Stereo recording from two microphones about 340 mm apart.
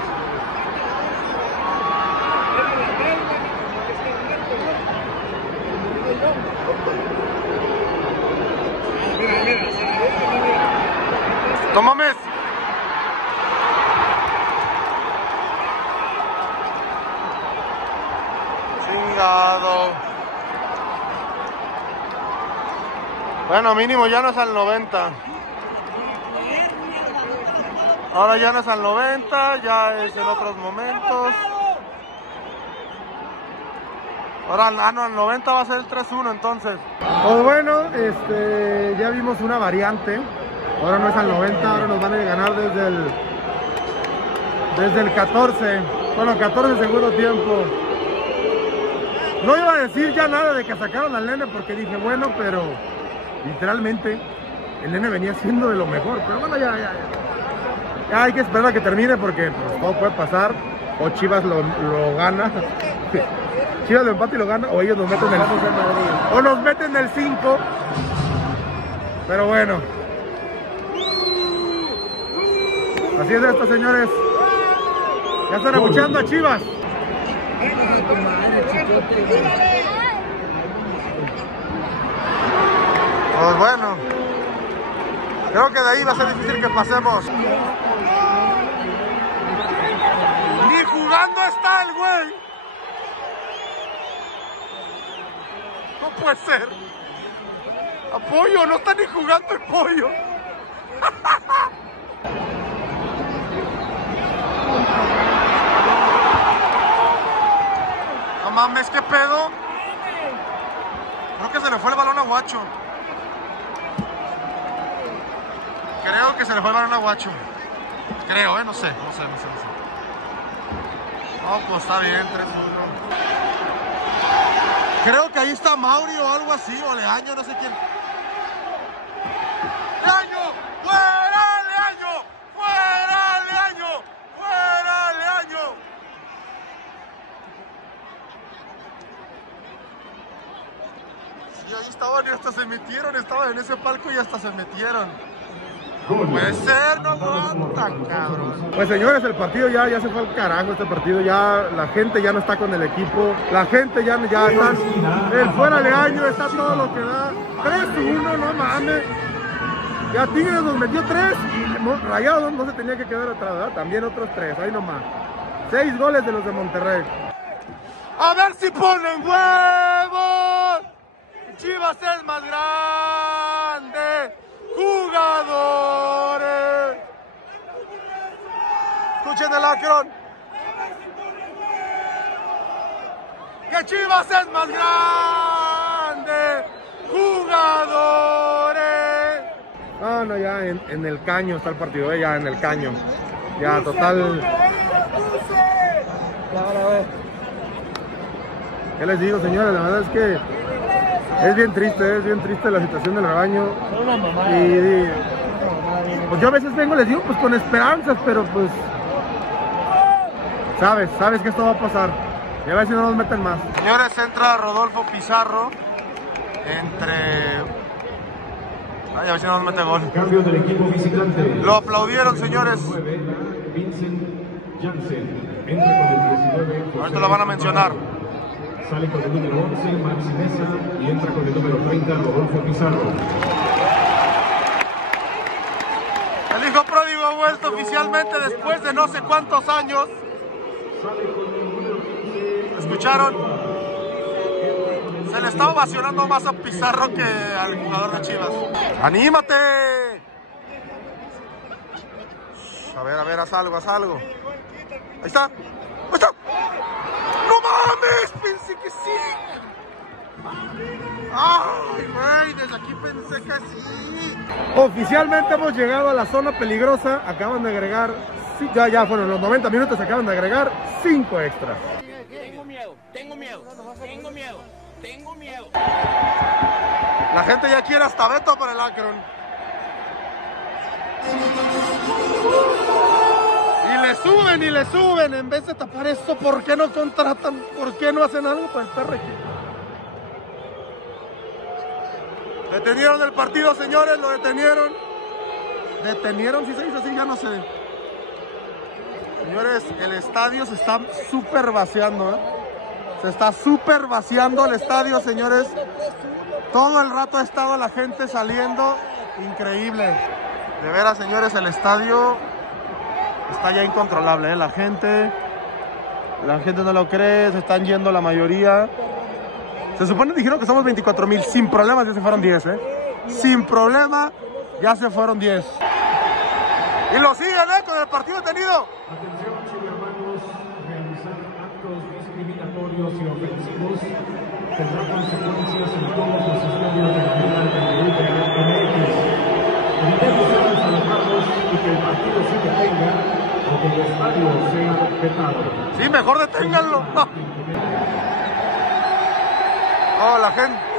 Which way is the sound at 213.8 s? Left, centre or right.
Centre.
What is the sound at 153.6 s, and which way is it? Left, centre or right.
A man's voice, centre.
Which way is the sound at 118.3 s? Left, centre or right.
Centre.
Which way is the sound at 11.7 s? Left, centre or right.
Centre.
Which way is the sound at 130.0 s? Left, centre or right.
Centre.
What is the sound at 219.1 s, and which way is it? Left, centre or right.
Speech, centre.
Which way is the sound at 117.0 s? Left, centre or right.
Centre.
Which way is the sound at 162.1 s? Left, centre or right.
Centre.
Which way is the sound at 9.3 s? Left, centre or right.
Right.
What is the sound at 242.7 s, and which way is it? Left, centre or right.
Speech, centre.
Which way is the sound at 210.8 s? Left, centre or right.
Centre.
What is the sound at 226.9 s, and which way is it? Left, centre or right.
Speech, centre.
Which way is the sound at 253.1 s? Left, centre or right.
Centre.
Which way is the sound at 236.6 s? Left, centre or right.
Centre.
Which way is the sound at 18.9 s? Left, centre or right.
Centre.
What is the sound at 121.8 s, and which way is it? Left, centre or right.
Speech, centre.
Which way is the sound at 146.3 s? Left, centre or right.
Centre.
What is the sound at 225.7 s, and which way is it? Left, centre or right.
Speech, right.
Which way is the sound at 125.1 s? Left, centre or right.
Centre.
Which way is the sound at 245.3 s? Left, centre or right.
Centre.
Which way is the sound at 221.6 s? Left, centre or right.
Centre.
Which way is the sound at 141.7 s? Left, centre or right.
Centre.